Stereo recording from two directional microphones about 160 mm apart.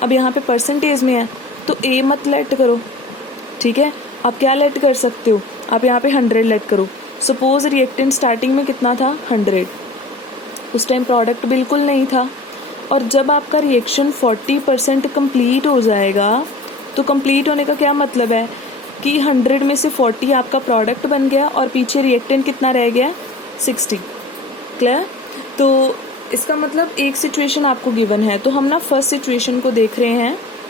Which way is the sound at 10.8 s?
40° left (ahead or behind).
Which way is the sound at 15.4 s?
45° left (ahead or behind).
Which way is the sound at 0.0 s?
45° left (ahead or behind).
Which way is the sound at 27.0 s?
50° left (ahead or behind).